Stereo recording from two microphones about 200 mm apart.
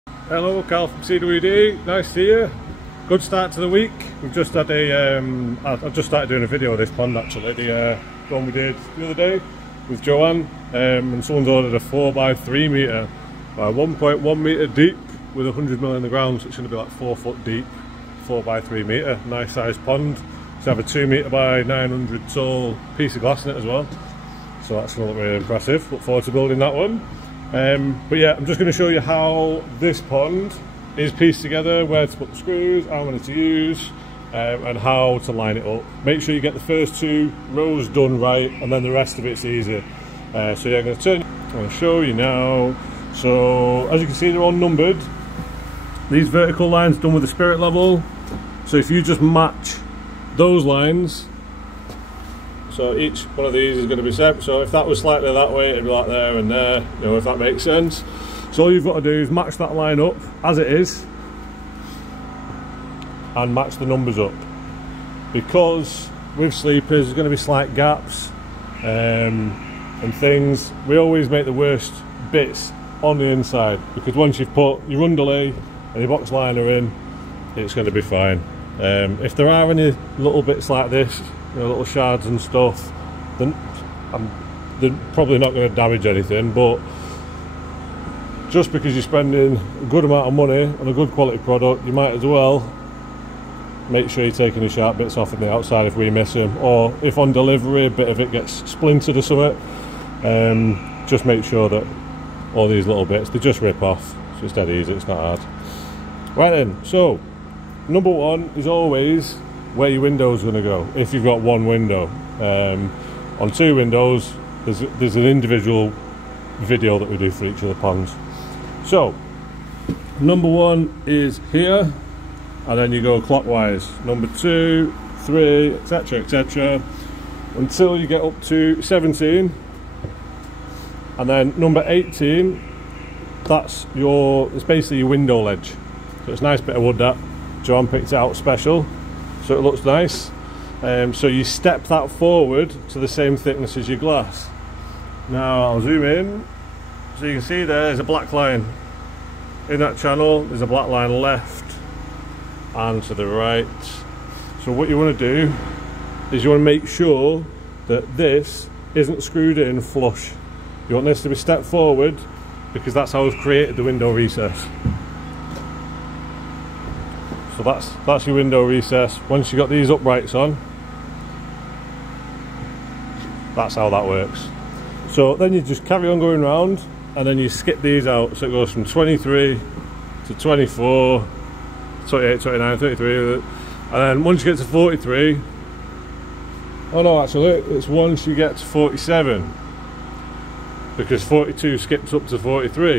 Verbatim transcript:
Hello, Cal from C W D, nice to see you. Good start to the week. We've just had a, um, I've just started doing a video of this pond actually, the uh, one we did the other day with Joanne, um, and someone's ordered a four by three metre by one point one metre deep with one hundred mil in the ground, so it's going to be like four foot deep, four by three metre, nice sized pond. So have a two metre by nine hundred tall piece of glass in it as well, so that's going to look really impressive. Look forward to building that one. Um, but yeah, I'm just going to show you how this pond is pieced together, where to put the screws, how many to use, um, and how to line it up. Make sure you get the first two rows done right, and then the rest of it's easy. Uh, so yeah, I'm going to turn, I'm going to show you now. So as you can see, they're all numbered. These vertical lines done with the spirit level. So if you just match those lines, so each one of these is going to be separate. So if that was slightly that way, it'd be like there and there, you know, if that makes sense. So all you've got to do is match that line up as it is and match the numbers up, because with sleepers there's going to be slight gaps um, and things. We always make the worst bits on the inside, because once you've put your underlay and your box liner in, it's going to be fine. Um, if there are any little bits like this, you know, little shards and stuff, then I'm, they're probably not going to damage anything. But just because you're spending a good amount of money on a good quality product, you might as well make sure you're taking the sharp bits off on the outside if we miss them, or if on delivery a bit of it gets splintered or something, um, just make sure that all these little bits, they just rip off. So it's dead easy, it's not hard. Right then, so number one is always where your window's going to go, if you've got one window. Um, on two windows, there's, there's an individual video that we do for each of the ponds. So, number one is here, and then you go clockwise. Number two, three, et cetera, et cetera, until you get up to seventeen. And then number eighteen, that's your, it's basically your window ledge. So it's a nice bit of wood that Joanne picked it out special, so it looks nice. Um, so you step that forward to the same thickness as your glass. Now I'll zoom in, so you can see there's a black line in that channel. There's a black line left and to the right. So what you want to do is you want to make sure that this isn't screwed in flush. You want this to be stepped forward, because that's how we've created the window recess. So that's that's your window recess. Once you've got these uprights on, that's how that works. So then you just carry on going round, and then you skip these out. So it goes from twenty-three to twenty-four, twenty-eight, twenty-nine, thirty-three, and then once you get to forty-three, oh no, actually it's once you get to forty-seven, because forty-two skips up to forty-three.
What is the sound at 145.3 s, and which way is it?
Speech, 10° left (ahead or behind).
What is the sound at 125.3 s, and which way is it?
Speech, 20° left (ahead or behind).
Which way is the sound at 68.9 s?
25° left (ahead or behind).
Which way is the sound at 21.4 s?
10° left (ahead or behind).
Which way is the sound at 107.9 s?
20° left (ahead or behind).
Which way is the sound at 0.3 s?
10° left (ahead or behind).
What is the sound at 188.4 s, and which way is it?
Speech, 5° left (ahead or behind).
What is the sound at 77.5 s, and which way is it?
Speech, 30° left (ahead or behind).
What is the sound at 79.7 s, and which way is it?
Speech, 20° left (ahead or behind).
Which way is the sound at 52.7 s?
25° left (ahead or behind).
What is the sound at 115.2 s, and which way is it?
Speech, 35° left (ahead or behind).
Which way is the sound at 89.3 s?
15° left (ahead or behind).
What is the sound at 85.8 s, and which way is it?
Speech, 30° left (ahead or behind).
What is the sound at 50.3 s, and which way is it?
Speech, 25° left (ahead or behind).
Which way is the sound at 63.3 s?
20° left (ahead or behind).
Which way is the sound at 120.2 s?
25° left (ahead or behind).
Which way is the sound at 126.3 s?
45° left (ahead or behind).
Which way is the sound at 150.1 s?
10° left (ahead or behind).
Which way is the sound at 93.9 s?
20° left (ahead or behind).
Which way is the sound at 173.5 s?
Centre (ahead or behind).